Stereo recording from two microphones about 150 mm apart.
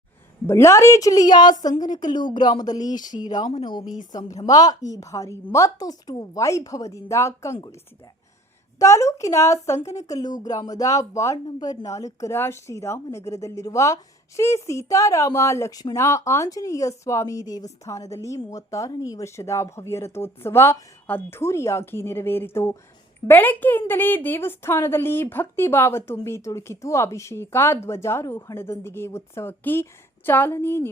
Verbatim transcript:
ಬಳ್ಳಾರಿ ಜಿಲ್ಲೆಯ ಸಂಗನಕಲ್ಲು ಗ್ರಾಮದಲ್ಲಿ ಶ್ರೀರಾಮನವಮಿ ಸಂಭ್ರಮ ಈ ಬಾರಿ ಮತ್ತಷ್ಟು ವೈಭವದಿಂದ ಕಂಗೊಳಿಸಿದೆ. ತಾಲೂಕಿನ ಸಂಗನಕಲ್ಲು ಗ್ರಾಮದ ವಾರ್ಡ್ ನಂಬರ್ ನಾಲ್ಕರ ಶ್ರೀರಾಮನಗರದಲ್ಲಿರುವ ಶ್ರೀ ಸೀತಾರಾಮ ಲಕ್ಷ್ಮಣ ಆಂಜನೇಯ ಸ್ವಾಮಿ ದೇವಸ್ಥಾನದಲ್ಲಿ ಮೂವತ್ತಾರನೇ ವರ್ಷದ ಭವ್ಯ ರಥೋತ್ಸವ ಅದ್ಧೂರಿಯಾಗಿ ನೆರವೇರಿತು. ಬೆಳಗ್ಗೆಯಿಂದಲೇ ದೇವಸ್ಥಾನದಲ್ಲಿ ಭಕ್ತಿ ಭಾವ ತುಂಬಿ ತುಳುಕಿತು. ಅಭಿಷೇಕ ಧ್ವಜಾರೋಹಣದೊಂದಿಗೆ ಉತ್ಸವಕ್ಕೆ ಚಾಲನೆ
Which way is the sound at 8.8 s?
20° left (ahead or behind).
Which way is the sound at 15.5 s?
20° left (ahead or behind).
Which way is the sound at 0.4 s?
20° left (ahead or behind).